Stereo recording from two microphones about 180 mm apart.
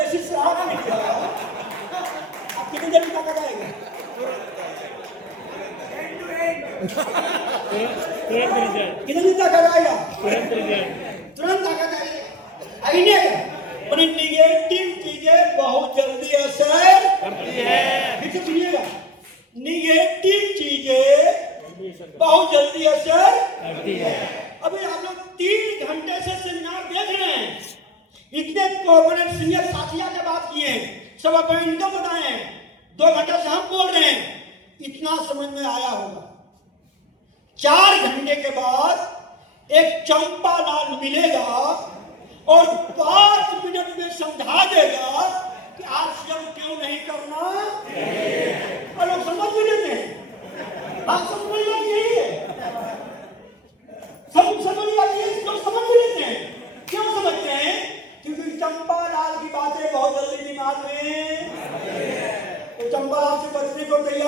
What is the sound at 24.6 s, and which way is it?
Speech, 40° right (ahead or behind).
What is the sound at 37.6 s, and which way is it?
Speech, 40° right (ahead or behind).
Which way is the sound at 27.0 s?
40° right (ahead or behind).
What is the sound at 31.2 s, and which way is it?
Speech, 40° right (ahead or behind).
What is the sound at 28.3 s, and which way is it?
Speech, 40° right (ahead or behind).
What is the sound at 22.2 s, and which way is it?
Speech, 40° right (ahead or behind).